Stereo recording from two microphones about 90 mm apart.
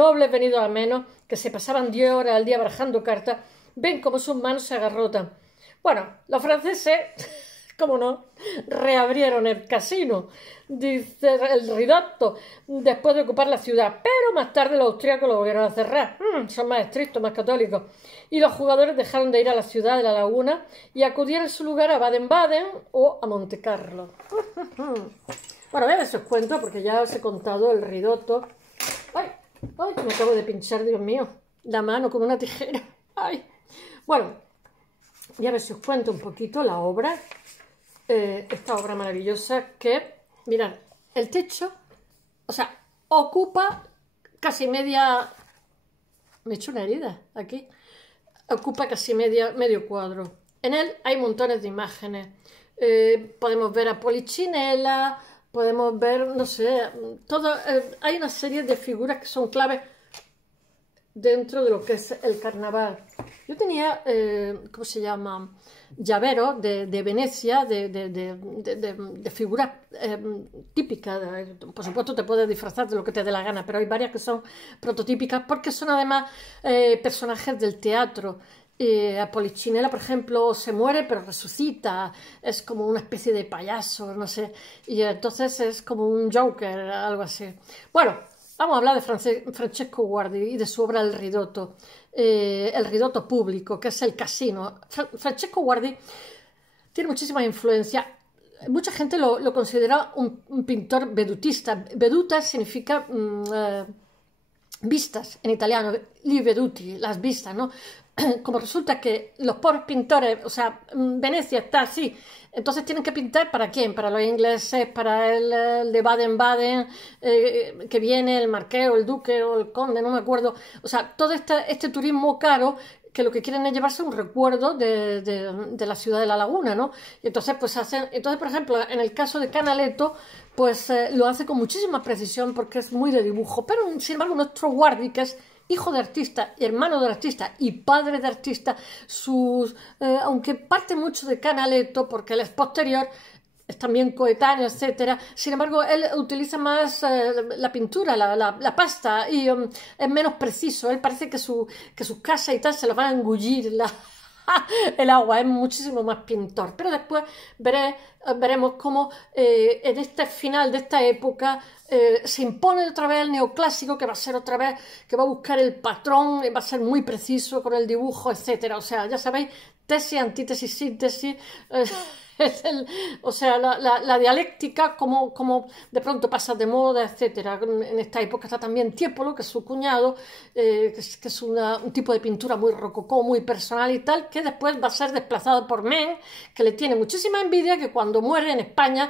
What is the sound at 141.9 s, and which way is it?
A woman's voice, 5° left (ahead or behind).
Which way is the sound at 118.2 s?
10° left (ahead or behind).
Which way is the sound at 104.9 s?
5° left (ahead or behind).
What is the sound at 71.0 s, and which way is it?
A woman's voice, 10° left (ahead or behind).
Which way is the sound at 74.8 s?
5° left (ahead or behind).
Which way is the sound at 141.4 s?
10° left (ahead or behind).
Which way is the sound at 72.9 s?
15° left (ahead or behind).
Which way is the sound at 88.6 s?
10° left (ahead or behind).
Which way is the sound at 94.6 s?
10° left (ahead or behind).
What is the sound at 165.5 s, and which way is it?
Speech, 5° left (ahead or behind).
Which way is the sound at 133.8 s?
5° left (ahead or behind).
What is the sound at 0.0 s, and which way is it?
A woman's voice, 10° left (ahead or behind).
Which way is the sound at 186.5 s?
5° left (ahead or behind).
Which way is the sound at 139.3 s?
15° left (ahead or behind).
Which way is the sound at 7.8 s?
15° left (ahead or behind).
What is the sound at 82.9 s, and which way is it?
Speech, 15° left (ahead or behind).